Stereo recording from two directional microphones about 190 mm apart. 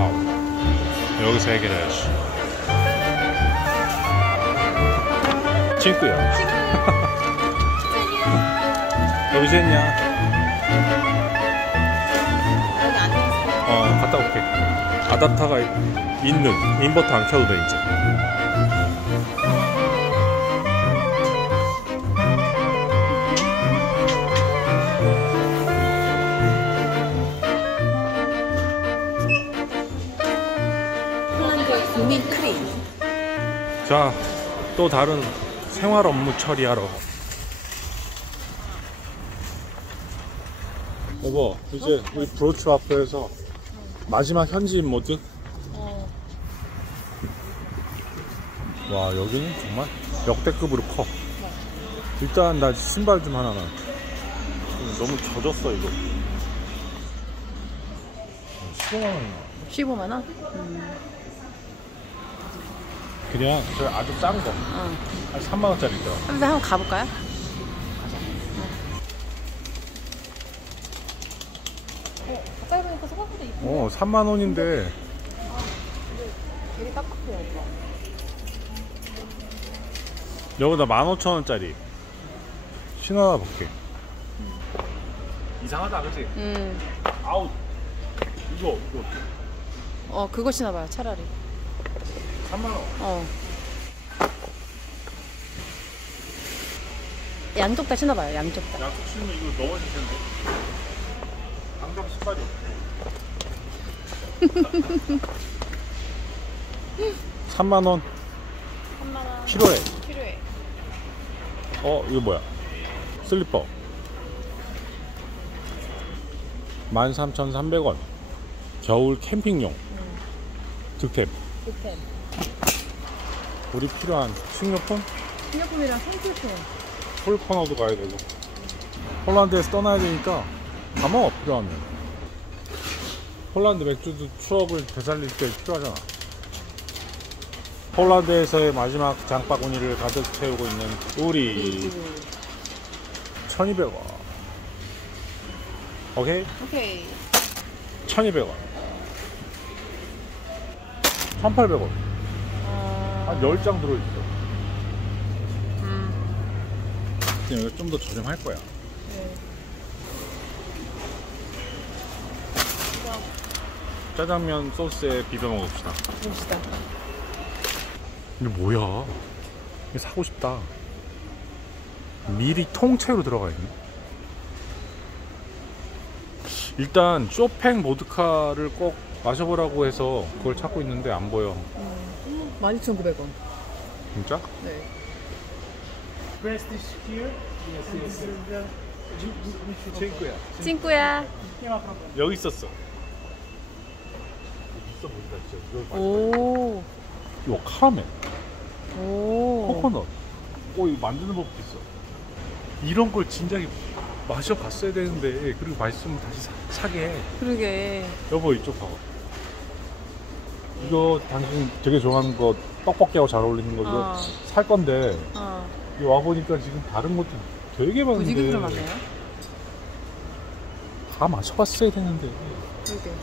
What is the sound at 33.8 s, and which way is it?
Speech, 10° right (ahead or behind).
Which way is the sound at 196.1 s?
Centre (ahead or behind).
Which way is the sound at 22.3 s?
Centre (ahead or behind).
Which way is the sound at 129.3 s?
20° right (ahead or behind).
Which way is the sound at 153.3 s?
15° right (ahead or behind).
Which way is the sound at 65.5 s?
Centre (ahead or behind).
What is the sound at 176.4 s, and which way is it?
Speech, 5° left (ahead or behind).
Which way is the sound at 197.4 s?
30° left (ahead or behind).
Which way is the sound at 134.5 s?
25° right (ahead or behind).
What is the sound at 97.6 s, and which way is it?
Speech, 5° right (ahead or behind).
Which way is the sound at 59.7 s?
5° right (ahead or behind).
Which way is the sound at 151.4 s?
15° right (ahead or behind).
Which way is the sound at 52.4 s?
15° right (ahead or behind).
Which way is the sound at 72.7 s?
45° left (ahead or behind).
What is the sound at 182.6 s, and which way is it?
Speech, 55° right (ahead or behind).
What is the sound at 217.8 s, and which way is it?
Speech, 35° left (ahead or behind).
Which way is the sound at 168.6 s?
10° left (ahead or behind).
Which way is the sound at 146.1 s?
15° right (ahead or behind).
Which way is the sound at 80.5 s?
5° left (ahead or behind).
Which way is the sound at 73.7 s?
10° left (ahead or behind).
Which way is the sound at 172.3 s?
15° left (ahead or behind).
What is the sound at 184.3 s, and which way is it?
Speech, 15° left (ahead or behind).